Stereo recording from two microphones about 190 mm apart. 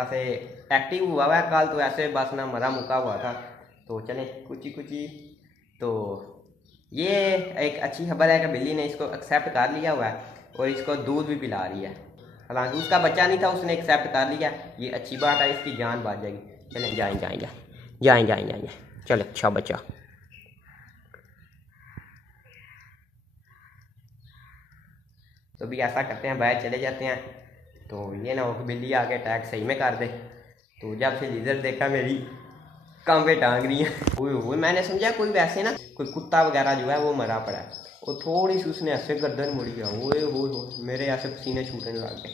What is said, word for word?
से एक्टिव हुआ हुआ है। कल तो ऐसे बस ना मरा मुका हुआ था। तो चले कुची कुची। तो ये एक अच्छी खबर है कि बिल्ली ने इसको एक्सेप्ट कर लिया हुआ है और इसको दूध भी पिला रही है। हालांकि उसका बच्चा नहीं था, उसने एक्सेप्ट कर लिया। ये अच्छी बात है, इसकी जान बच जाएगी। चलें जाएँ जाएंगे जाएँ जाएँ जाएंगे चले। अच्छा बच्चा तो भी ऐसा करते हैं, बाहर चले जाते हैं। तो ये ना हो कि बिल्ली आके अटैक सही में कर दे। तो जब से रिजल्ट देखा मेरी काम पे टांग रही है। वो मैंने समझा कोई वैसे ना कोई कुत्ता वगैरह जो है वो मरा पड़ा है और थोड़ी सी उसने ऐसे गर्दन मुड़ी है। वो हो मेरे ऐसे पसीने छूटने लग गए।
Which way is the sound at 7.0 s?
5° right (ahead or behind).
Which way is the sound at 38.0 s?
10° right (ahead or behind).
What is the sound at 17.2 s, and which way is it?
A man's voice, 25° right (ahead or behind).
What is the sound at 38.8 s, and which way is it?
Speech, centre (ahead or behind).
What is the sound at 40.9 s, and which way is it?
Speech, centre (ahead or behind).